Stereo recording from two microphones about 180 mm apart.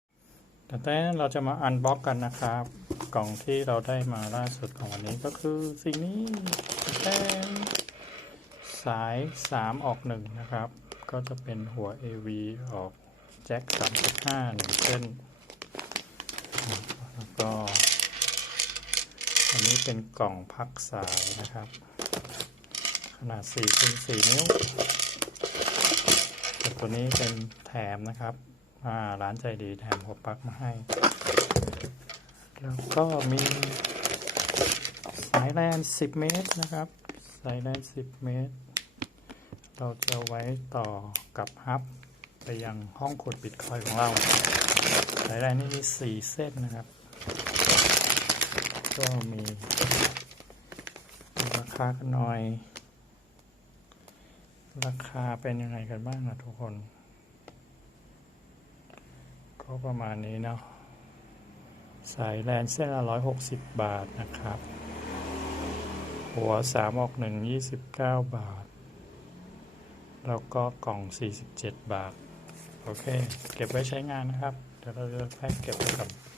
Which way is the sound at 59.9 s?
10° left (ahead or behind).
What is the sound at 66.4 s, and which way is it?
Speech, 5° right (ahead or behind).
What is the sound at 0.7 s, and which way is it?
Speech, 10° left (ahead or behind).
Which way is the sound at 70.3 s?
10° right (ahead or behind).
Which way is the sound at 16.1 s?
40° right (ahead or behind).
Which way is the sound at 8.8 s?
10° left (ahead or behind).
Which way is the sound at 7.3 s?
45° right (ahead or behind).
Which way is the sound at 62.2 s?
15° right (ahead or behind).